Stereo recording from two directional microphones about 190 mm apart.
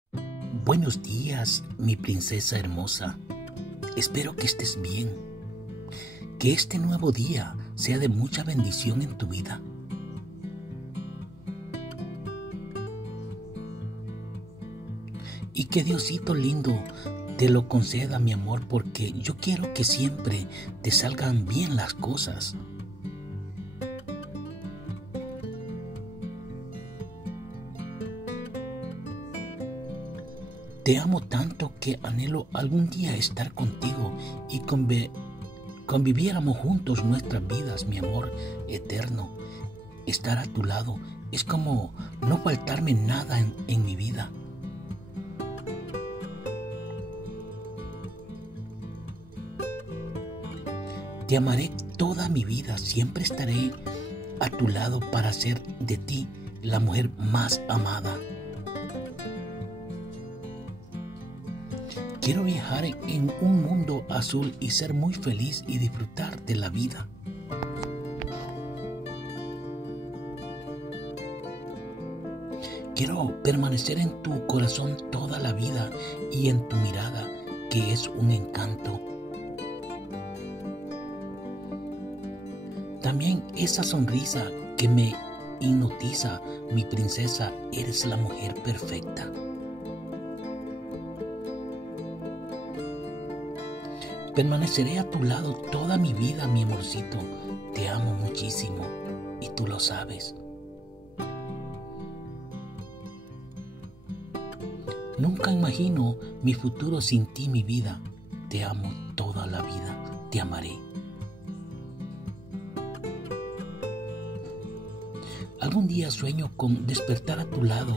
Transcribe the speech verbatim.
Buenos días, mi princesa hermosa. Espero que estés bien. Que este nuevo día sea de mucha bendición en tu vida. Y que Diosito lindo te lo conceda, mi amor, porque yo quiero que siempre te salgan bien las cosas. Te amo tanto que anhelo algún día estar contigo y conv- conviviéramos juntos nuestras vidas, mi amor eterno. Estar a tu lado es como no faltarme nada en, en mi vida. Te amaré toda mi vida, siempre estaré a tu lado para hacer de ti la mujer más amada. Quiero viajar en un mundo azul y ser muy feliz y disfrutar de la vida. Quiero permanecer en tu corazón toda la vida y en tu mirada, que es un encanto. También esa sonrisa que me hipnotiza, mi princesa, eres la mujer perfecta. Permaneceré a tu lado toda mi vida, mi amorcito. Te amo muchísimo y tú lo sabes. Nunca imagino mi futuro sin ti, mi vida. Te amo toda la vida, te amaré. Algún día sueño con despertar a tu lado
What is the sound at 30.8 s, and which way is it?
Speech, 60° left (ahead or behind).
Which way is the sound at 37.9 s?
60° left (ahead or behind).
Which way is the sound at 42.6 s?
60° left (ahead or behind).